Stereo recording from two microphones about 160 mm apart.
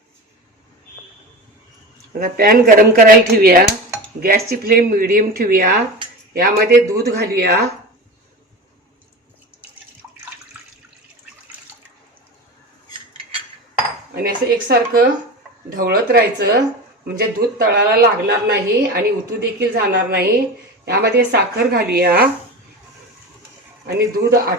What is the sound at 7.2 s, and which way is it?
Speech, 90° right.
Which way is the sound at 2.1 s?
60° right (ahead or behind).